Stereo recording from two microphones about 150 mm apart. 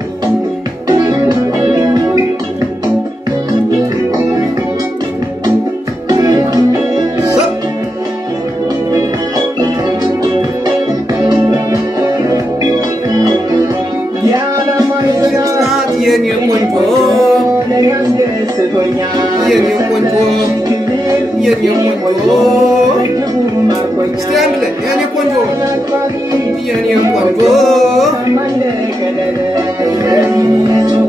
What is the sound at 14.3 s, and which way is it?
Music, 25° right (ahead or behind).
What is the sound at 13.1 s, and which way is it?
Organ, 25° right (ahead or behind).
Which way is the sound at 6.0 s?
25° right (ahead or behind).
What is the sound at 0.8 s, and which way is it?
Music, 30° right (ahead or behind).